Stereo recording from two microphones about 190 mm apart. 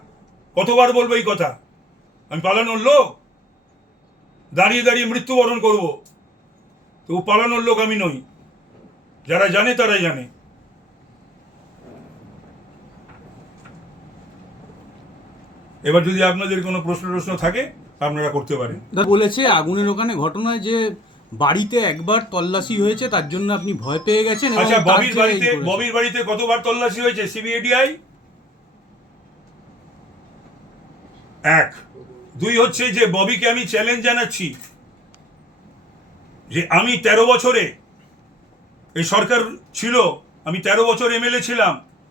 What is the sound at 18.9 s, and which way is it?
Speech, 25° left (ahead or behind).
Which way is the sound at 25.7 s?
Centre (ahead or behind).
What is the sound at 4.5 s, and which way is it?
A man's voice, centre (ahead or behind).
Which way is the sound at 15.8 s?
5° right (ahead or behind).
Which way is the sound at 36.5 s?
Centre (ahead or behind).